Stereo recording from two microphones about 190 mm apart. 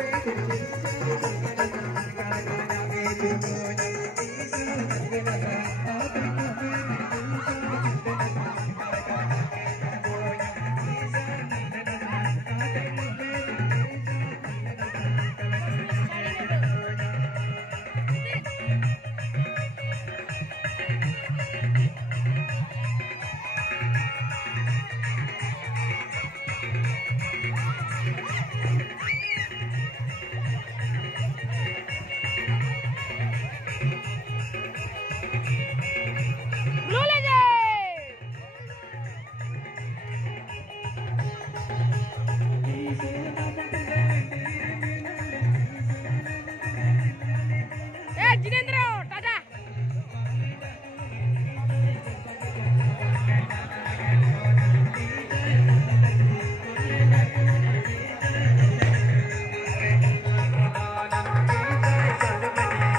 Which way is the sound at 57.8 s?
35° left (ahead or behind).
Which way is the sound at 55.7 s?
35° left (ahead or behind).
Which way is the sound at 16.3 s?
50° left (ahead or behind).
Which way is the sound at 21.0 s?
50° left (ahead or behind).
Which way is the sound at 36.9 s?
10° right (ahead or behind).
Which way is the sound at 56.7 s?
50° left (ahead or behind).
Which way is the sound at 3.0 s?
40° left (ahead or behind).